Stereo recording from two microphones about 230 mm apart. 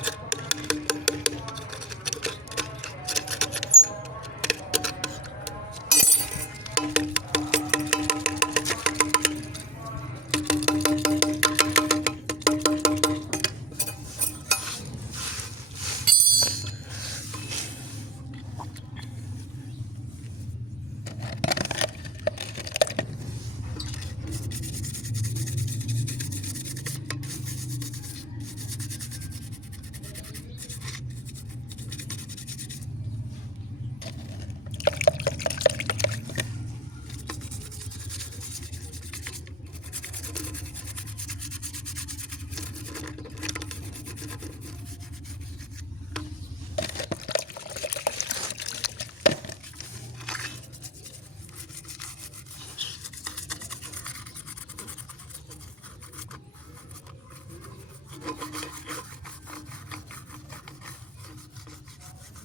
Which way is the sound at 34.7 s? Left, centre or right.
Left.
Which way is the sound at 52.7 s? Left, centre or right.
Centre.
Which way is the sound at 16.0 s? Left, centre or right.
Right.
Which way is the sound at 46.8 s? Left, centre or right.
Left.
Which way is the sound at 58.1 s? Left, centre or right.
Centre.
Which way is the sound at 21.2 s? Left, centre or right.
Left.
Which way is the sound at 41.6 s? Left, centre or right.
Centre.